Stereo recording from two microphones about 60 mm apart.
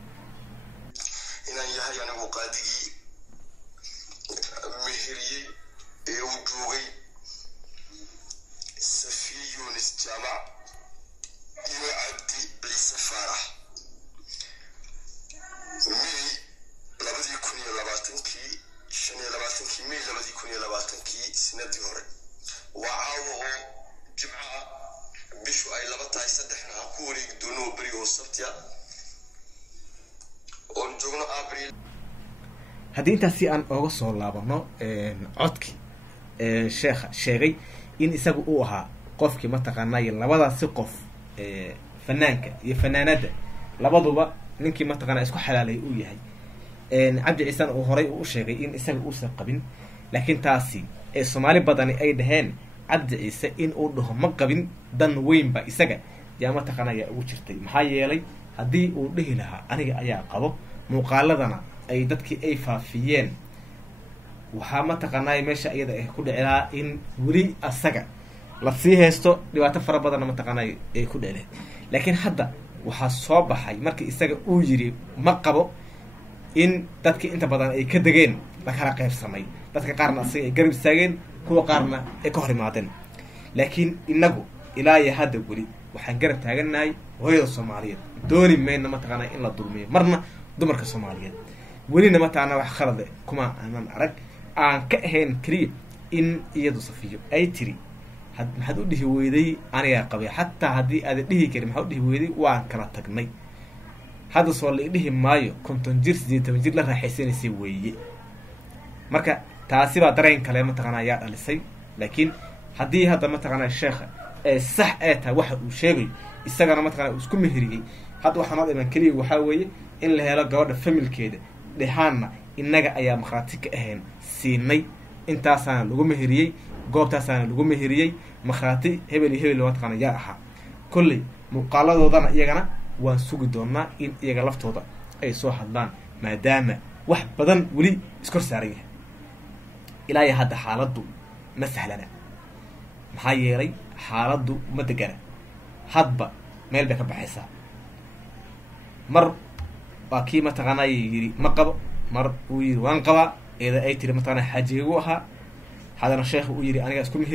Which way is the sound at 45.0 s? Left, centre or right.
Centre.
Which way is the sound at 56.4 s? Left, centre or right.
Centre.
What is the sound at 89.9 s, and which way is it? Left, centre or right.
A man's voice, centre.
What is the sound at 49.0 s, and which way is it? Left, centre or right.
Speech, left.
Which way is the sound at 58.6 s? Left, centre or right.
Centre.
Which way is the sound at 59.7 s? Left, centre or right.
Centre.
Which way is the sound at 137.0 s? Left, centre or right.
Centre.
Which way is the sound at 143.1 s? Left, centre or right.
Centre.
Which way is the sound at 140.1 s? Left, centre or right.
Centre.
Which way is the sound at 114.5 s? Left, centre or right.
Centre.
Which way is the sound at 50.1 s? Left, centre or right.
Centre.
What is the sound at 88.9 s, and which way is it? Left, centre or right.
A man's voice, centre.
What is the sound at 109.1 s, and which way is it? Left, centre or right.
A man's voice, centre.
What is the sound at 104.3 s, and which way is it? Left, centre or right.
A man's voice, centre.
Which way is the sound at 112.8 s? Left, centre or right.
Centre.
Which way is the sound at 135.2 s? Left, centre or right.
Centre.